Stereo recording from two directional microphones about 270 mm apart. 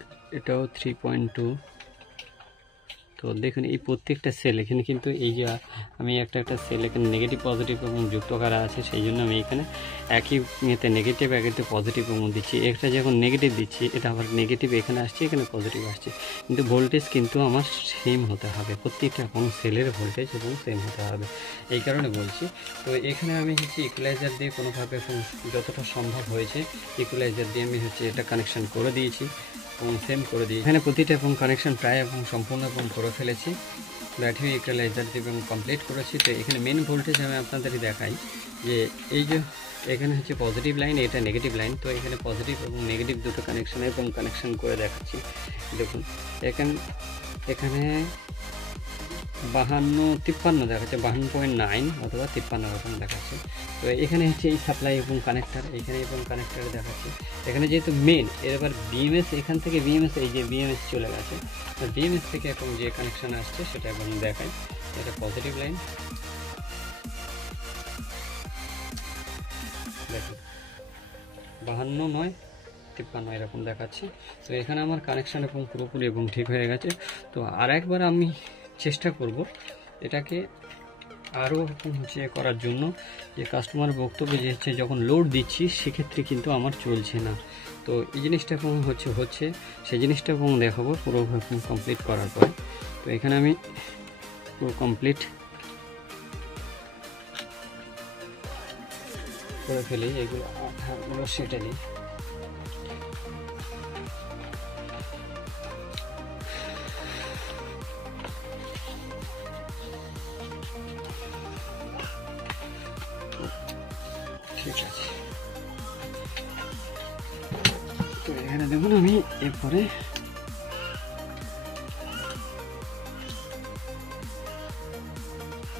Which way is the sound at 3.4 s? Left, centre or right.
Left.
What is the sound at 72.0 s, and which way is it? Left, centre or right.
Speech, left.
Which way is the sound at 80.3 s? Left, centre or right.
Left.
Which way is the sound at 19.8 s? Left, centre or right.
Left.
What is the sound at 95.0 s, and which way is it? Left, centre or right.
Speech, left.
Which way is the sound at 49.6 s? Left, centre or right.
Left.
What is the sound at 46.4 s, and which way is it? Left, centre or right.
Speech, left.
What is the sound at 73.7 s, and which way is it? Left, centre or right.
Speech, left.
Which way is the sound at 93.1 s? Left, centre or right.
Left.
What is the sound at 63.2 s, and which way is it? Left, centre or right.
Speech, left.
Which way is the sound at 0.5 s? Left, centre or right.
Left.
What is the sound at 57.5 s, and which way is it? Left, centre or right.
Speech, left.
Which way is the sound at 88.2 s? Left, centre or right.
Left.